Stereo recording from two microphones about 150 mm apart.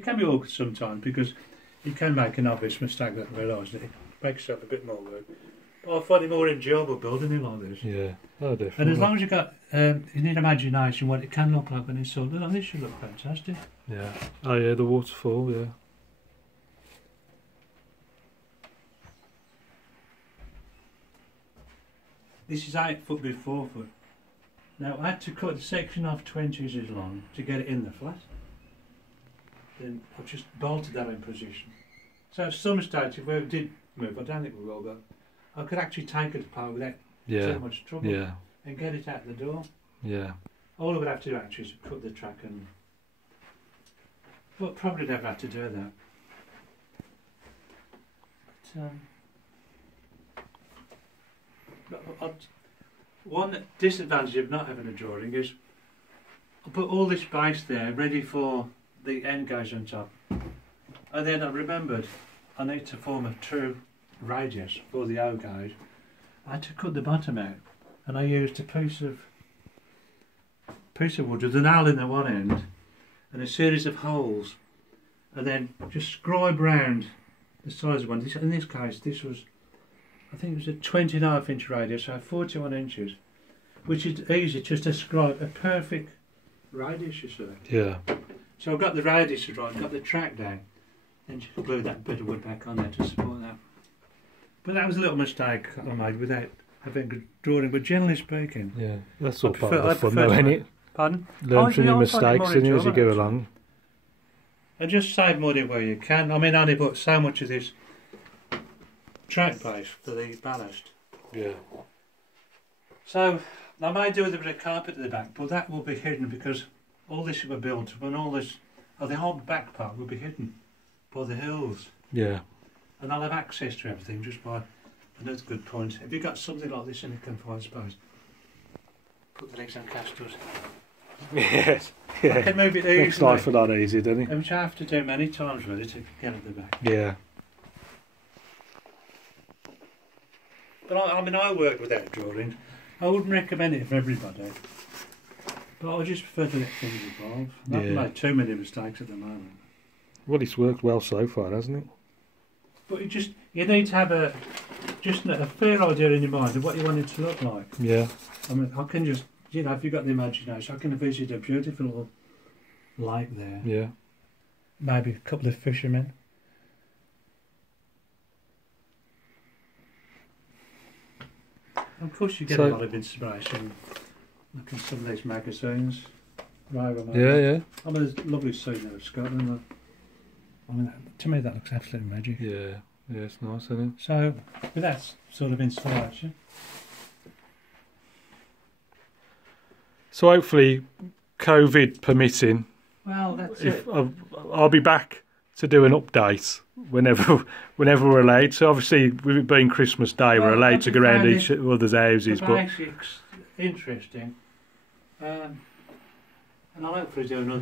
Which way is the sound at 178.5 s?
50° left (ahead or behind).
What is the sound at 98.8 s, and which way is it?
Speech, 35° right (ahead or behind).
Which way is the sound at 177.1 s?
15° left (ahead or behind).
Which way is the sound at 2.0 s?
80° left.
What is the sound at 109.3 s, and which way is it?
Speech, 45° left (ahead or behind).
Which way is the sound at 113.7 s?
10° left (ahead or behind).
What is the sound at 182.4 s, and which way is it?
Speech, 10° right (ahead or behind).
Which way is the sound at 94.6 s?
90° left.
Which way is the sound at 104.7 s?
60° left (ahead or behind).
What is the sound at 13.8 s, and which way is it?
Speech, centre (ahead or behind).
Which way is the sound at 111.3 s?
5° left (ahead or behind).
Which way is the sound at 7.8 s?
5° right (ahead or behind).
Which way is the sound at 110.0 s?
25° left (ahead or behind).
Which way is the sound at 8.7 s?
70° left (ahead or behind).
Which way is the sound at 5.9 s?
50° left (ahead or behind).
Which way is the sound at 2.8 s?
75° left (ahead or behind).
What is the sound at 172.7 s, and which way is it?
Speech, 65° left (ahead or behind).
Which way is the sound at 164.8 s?
85° left.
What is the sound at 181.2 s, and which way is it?
Speech, 90° left.